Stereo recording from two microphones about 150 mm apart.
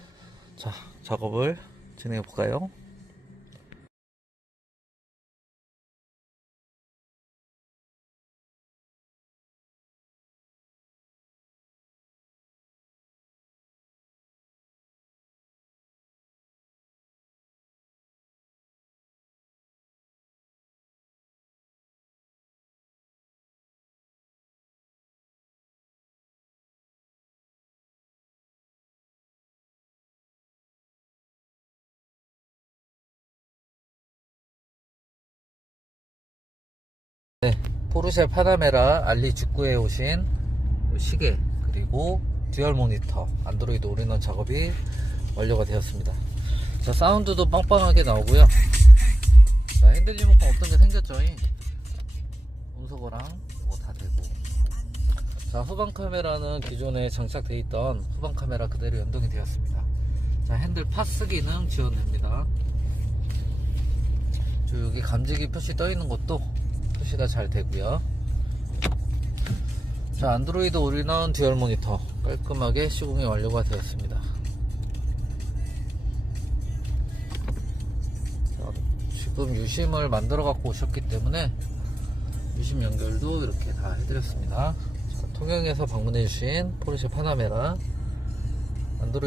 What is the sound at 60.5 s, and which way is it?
A man's voice, 15° right (ahead or behind).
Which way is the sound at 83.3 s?
20° right (ahead or behind).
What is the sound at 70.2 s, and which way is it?
Speech, 20° right (ahead or behind).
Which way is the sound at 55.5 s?
30° right (ahead or behind).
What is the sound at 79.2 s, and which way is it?
Speech, 25° right (ahead or behind).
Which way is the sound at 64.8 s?
25° right (ahead or behind).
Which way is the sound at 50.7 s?
25° right (ahead or behind).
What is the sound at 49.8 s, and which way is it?
Speech, 45° right (ahead or behind).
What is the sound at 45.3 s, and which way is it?
Speech, 30° right (ahead or behind).